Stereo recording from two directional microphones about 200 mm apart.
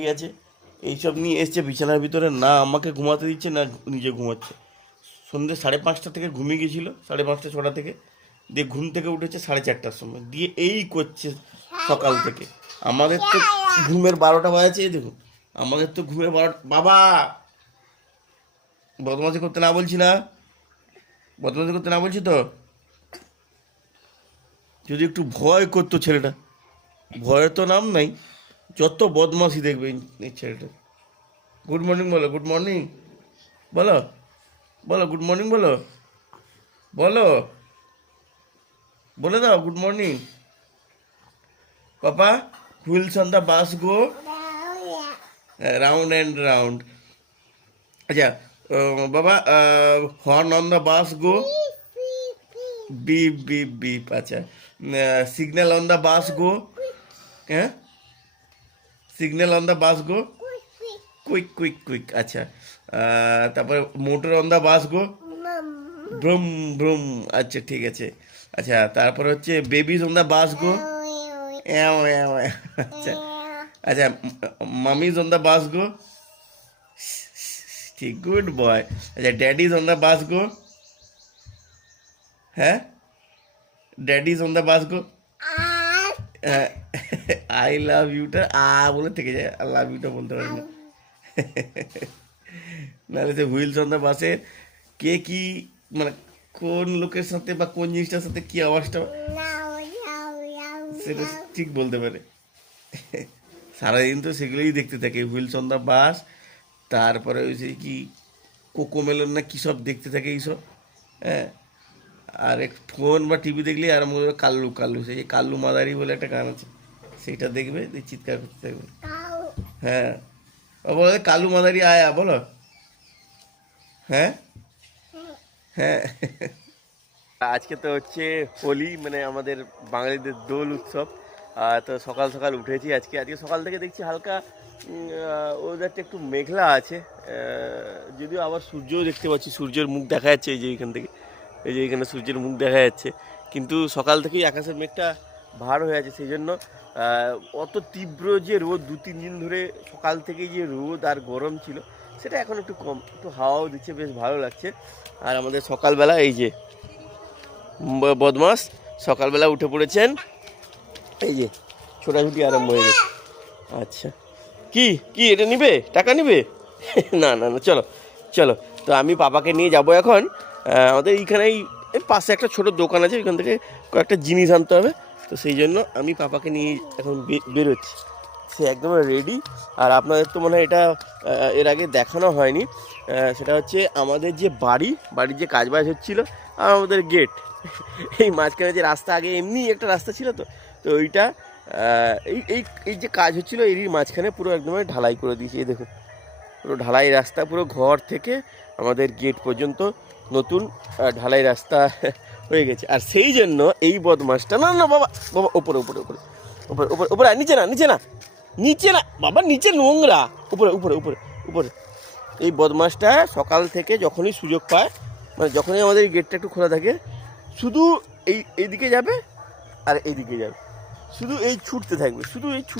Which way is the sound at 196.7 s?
10° right (ahead or behind).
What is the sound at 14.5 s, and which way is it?
Speech, 40° right (ahead or behind).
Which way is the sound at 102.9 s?
50° right (ahead or behind).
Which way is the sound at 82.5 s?
50° right (ahead or behind).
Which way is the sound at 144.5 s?
50° right (ahead or behind).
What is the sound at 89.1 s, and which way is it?
Speech, 50° right (ahead or behind).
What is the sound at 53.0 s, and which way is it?
Speech, 50° right (ahead or behind).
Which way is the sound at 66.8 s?
55° right (ahead or behind).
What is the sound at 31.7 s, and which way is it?
A man's voice, 55° right (ahead or behind).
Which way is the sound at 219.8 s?
15° right (ahead or behind).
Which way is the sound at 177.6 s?
25° right (ahead or behind).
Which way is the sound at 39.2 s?
50° right (ahead or behind).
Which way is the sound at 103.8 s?
50° right (ahead or behind).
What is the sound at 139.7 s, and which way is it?
A man's voice, centre (ahead or behind).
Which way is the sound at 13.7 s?
20° right (ahead or behind).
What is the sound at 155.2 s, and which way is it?
Speech, 20° right (ahead or behind).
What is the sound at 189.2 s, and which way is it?
Speech, 25° right (ahead or behind).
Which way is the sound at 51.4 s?
15° right (ahead or behind).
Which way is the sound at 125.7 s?
50° right (ahead or behind).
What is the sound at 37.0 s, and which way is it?
A man's voice, 50° right (ahead or behind).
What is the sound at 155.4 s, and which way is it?
A man's voice, 40° right (ahead or behind).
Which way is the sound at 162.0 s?
20° left (ahead or behind).